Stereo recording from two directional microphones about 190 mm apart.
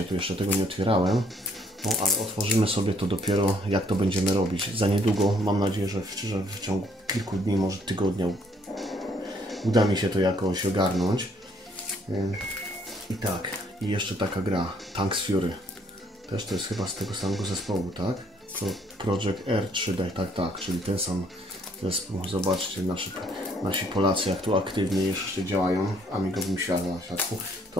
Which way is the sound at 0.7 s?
30° right (ahead or behind).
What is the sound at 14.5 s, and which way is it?
Speech, 25° right (ahead or behind).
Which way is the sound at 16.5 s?
Centre (ahead or behind).